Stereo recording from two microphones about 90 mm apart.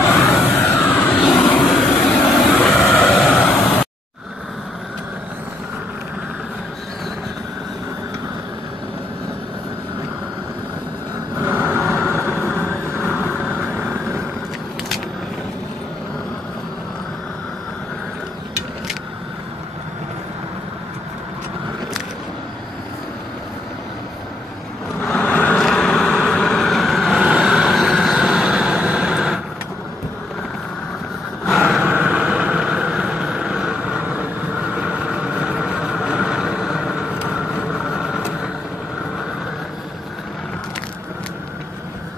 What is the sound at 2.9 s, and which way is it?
Vehicle, 5° left (ahead or behind).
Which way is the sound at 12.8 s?
20° right (ahead or behind).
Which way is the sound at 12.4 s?
15° left (ahead or behind).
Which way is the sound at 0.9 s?
20° left (ahead or behind).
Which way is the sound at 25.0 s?
20° left (ahead or behind).